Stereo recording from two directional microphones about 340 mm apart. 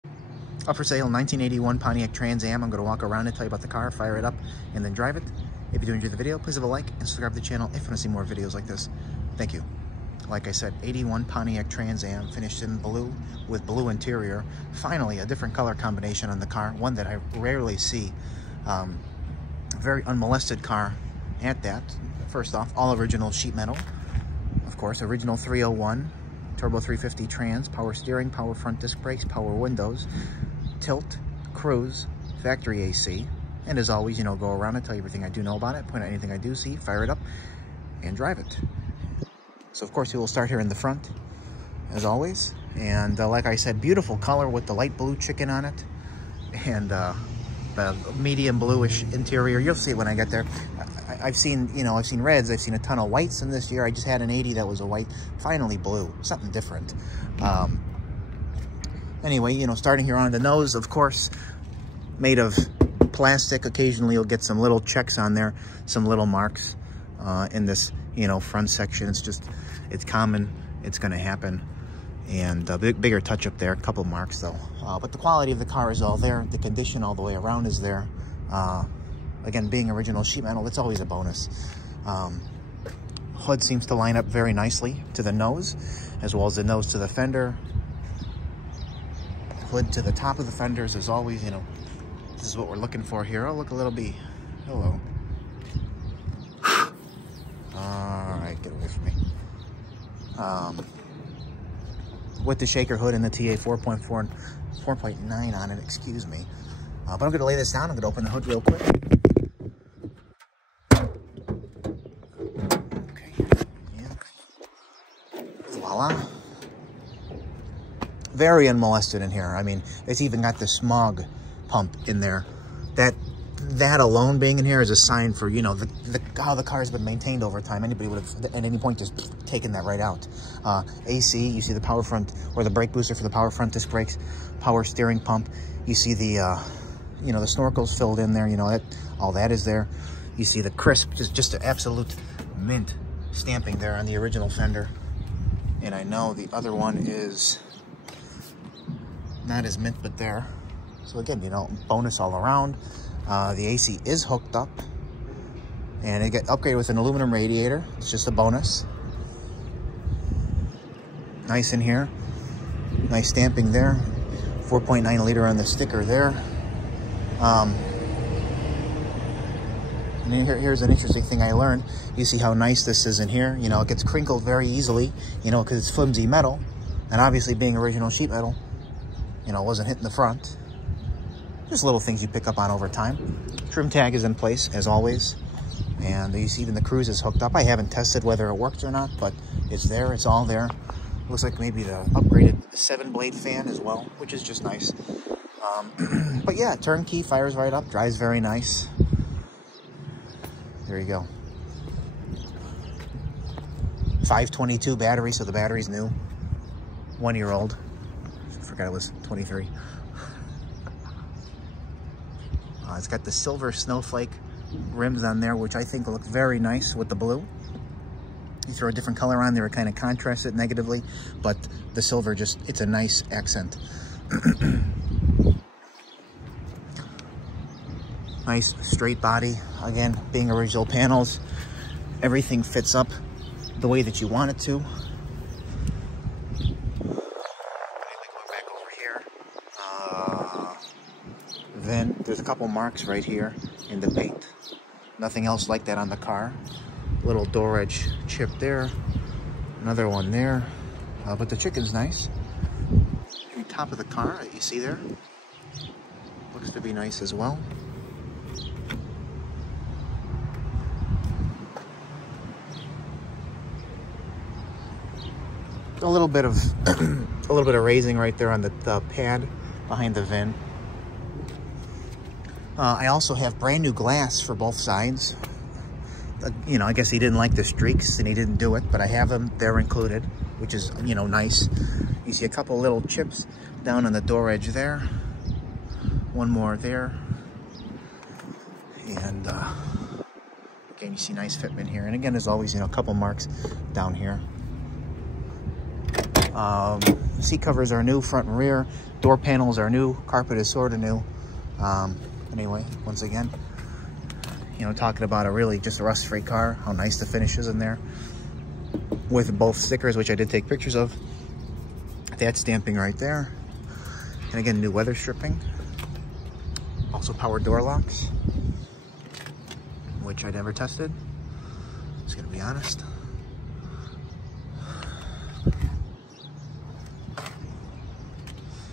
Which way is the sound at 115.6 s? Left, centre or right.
Centre.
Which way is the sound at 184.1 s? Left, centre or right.
Right.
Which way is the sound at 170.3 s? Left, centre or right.
Centre.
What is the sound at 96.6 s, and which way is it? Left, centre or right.
Crow, centre.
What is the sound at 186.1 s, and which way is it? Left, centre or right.
Speech, centre.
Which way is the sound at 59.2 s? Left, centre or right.
Centre.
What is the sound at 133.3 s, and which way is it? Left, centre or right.
Speech, centre.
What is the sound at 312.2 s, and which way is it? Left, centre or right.
Speech, centre.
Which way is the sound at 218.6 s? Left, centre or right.
Centre.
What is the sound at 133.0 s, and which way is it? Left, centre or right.
Speech, right.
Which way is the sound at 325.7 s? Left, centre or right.
Centre.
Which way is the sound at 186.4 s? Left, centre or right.
Right.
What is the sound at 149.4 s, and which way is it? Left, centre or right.
Speech, centre.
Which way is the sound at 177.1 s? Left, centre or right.
Centre.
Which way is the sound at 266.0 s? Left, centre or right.
Centre.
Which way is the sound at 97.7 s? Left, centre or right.
Centre.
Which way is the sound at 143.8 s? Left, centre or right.
Centre.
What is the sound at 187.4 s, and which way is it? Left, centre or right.
Speech, centre.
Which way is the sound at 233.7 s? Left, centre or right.
Centre.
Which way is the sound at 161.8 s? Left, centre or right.
Centre.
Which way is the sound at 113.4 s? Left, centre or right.
Centre.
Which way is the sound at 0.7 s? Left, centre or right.
Centre.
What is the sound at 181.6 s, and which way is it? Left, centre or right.
Speech, right.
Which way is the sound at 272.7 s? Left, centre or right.
Centre.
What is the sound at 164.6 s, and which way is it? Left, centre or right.
Speech, centre.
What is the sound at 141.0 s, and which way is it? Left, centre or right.
Speech, centre.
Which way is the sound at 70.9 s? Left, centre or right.
Centre.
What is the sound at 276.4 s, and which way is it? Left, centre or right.
Speech, centre.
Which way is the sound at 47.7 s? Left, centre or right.
Centre.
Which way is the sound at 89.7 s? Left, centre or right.
Centre.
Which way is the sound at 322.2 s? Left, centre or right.
Centre.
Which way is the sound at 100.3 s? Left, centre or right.
Centre.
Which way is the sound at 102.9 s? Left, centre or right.
Centre.